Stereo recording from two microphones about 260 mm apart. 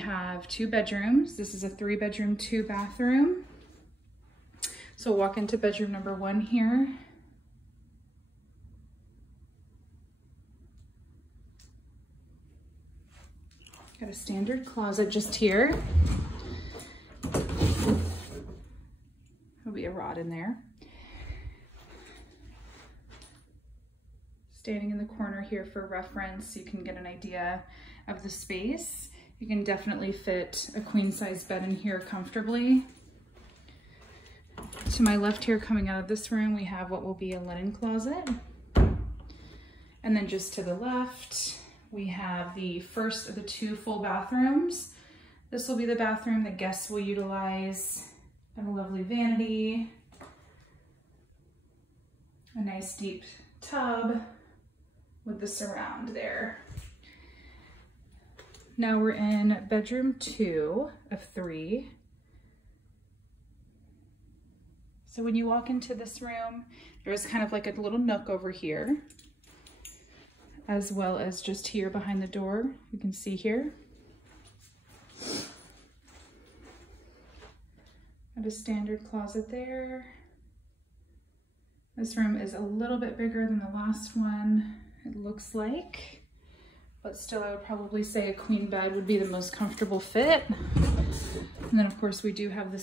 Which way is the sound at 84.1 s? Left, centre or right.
Left.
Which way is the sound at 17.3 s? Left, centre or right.
Centre.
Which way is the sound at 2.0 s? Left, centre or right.
Left.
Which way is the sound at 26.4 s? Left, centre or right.
Centre.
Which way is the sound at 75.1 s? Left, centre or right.
Left.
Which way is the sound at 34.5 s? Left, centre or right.
Left.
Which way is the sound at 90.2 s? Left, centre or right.
Centre.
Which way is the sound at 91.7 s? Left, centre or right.
Left.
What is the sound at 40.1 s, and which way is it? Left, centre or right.
A woman's voice, left.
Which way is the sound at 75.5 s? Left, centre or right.
Centre.